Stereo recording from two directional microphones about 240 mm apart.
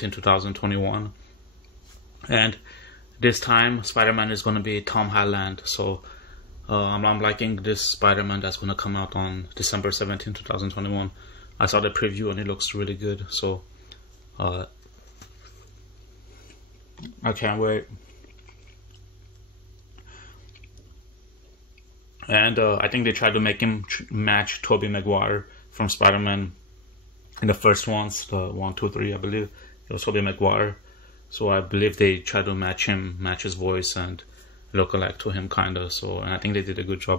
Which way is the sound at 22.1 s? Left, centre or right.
Left.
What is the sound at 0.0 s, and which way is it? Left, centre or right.
Speech, left.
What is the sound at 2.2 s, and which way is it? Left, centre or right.
Speech, left.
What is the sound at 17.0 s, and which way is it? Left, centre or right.
Speech, left.